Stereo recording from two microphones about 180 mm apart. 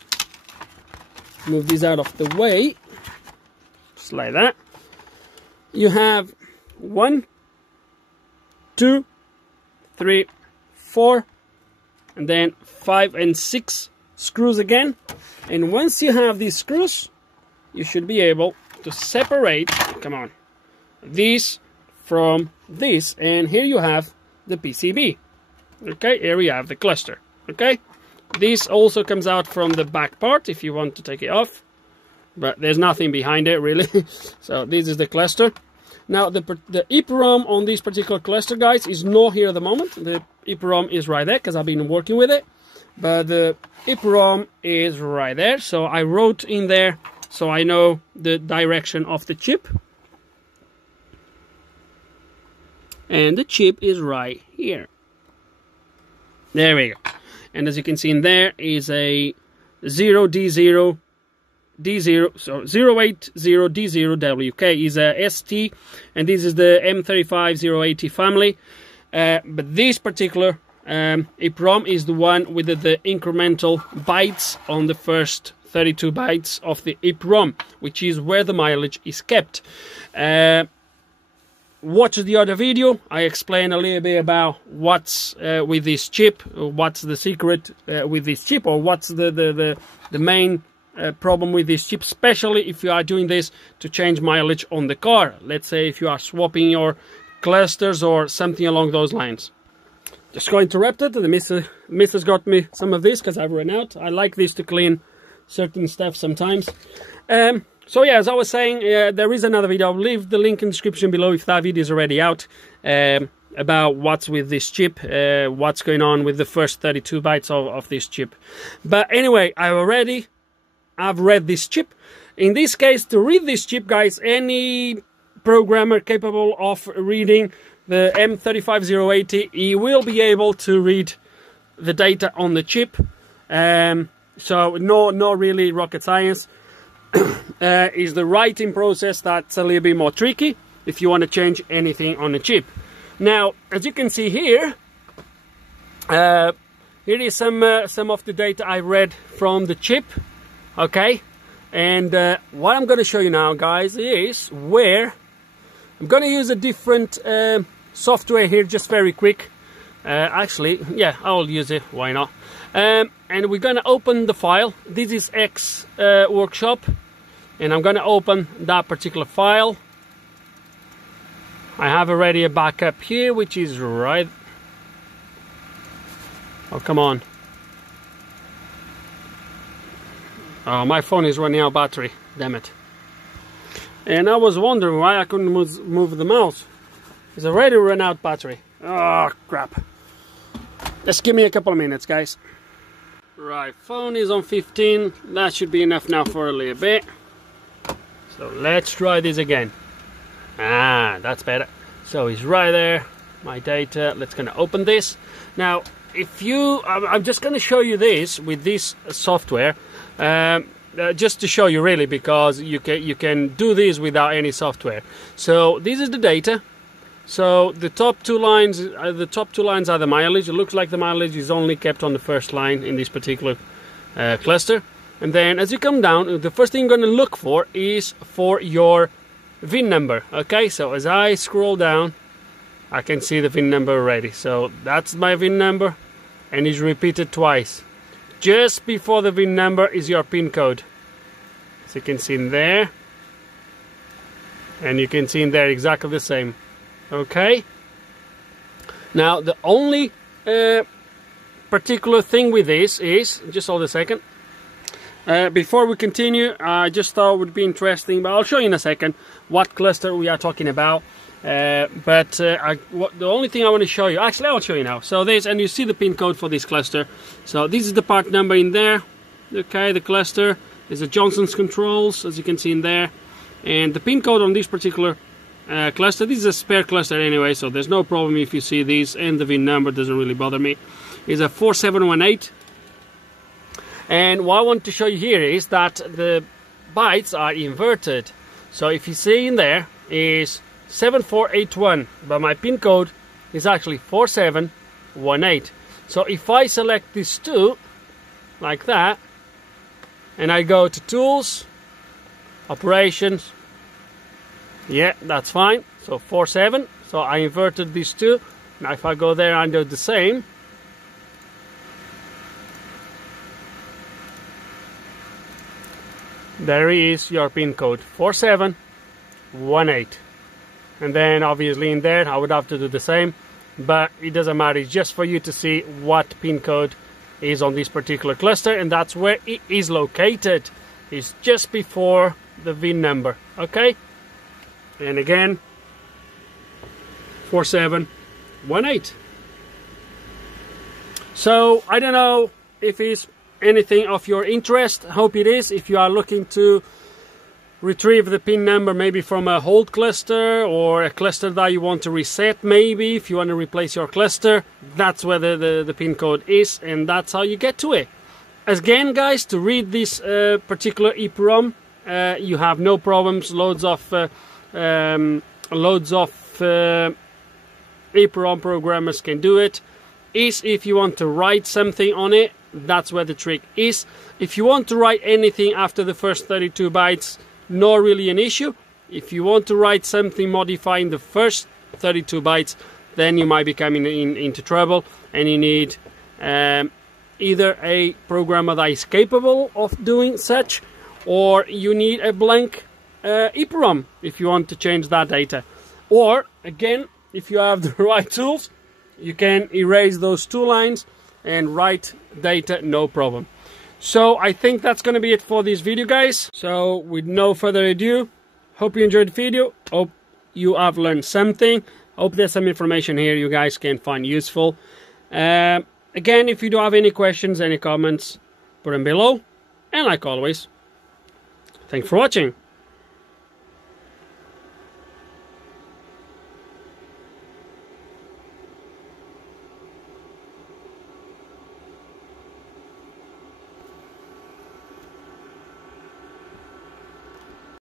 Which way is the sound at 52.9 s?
30° right (ahead or behind).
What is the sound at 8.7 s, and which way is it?
Speech, 15° left (ahead or behind).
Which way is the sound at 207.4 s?
10° left (ahead or behind).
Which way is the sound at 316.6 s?
10° right (ahead or behind).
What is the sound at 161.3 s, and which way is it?
Speech, centre (ahead or behind).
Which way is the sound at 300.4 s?
Centre (ahead or behind).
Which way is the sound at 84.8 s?
Centre (ahead or behind).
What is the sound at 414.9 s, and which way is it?
Speech, centre (ahead or behind).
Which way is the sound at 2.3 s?
20° left (ahead or behind).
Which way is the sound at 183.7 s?
10° right (ahead or behind).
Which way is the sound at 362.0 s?
5° right (ahead or behind).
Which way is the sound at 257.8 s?
10° left (ahead or behind).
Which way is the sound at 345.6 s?
10° right (ahead or behind).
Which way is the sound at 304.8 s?
10° right (ahead or behind).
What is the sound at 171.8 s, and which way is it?
Speech, 5° right (ahead or behind).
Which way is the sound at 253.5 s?
Centre (ahead or behind).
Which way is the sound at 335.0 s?
15° right (ahead or behind).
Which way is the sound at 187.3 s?
10° right (ahead or behind).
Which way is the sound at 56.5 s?
Centre (ahead or behind).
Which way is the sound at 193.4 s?
Centre (ahead or behind).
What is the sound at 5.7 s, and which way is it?
Speech, 20° left (ahead or behind).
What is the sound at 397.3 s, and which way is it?
Speech, 20° right (ahead or behind).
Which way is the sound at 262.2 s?
5° right (ahead or behind).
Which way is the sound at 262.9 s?
5° left (ahead or behind).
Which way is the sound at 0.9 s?
20° left (ahead or behind).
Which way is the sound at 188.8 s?
10° right (ahead or behind).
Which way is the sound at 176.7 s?
5° right (ahead or behind).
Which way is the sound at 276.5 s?
Centre (ahead or behind).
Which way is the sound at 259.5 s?
10° left (ahead or behind).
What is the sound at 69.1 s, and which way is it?
Speech, 5° left (ahead or behind).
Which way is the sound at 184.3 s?
5° right (ahead or behind).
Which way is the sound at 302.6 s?
Centre (ahead or behind).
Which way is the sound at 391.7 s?
Centre (ahead or behind).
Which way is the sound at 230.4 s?
Centre (ahead or behind).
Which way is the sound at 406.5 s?
5° left (ahead or behind).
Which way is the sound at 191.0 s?
25° right (ahead or behind).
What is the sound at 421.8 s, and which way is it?
Speech, 5° right (ahead or behind).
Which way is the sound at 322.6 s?
10° right (ahead or behind).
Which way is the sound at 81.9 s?
10° right (ahead or behind).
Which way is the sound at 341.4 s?
10° right (ahead or behind).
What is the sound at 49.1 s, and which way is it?
Speech, 15° right (ahead or behind).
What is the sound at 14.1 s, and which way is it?
Speech, 15° left (ahead or behind).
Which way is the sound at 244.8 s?
5° right (ahead or behind).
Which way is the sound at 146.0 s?
10° right (ahead or behind).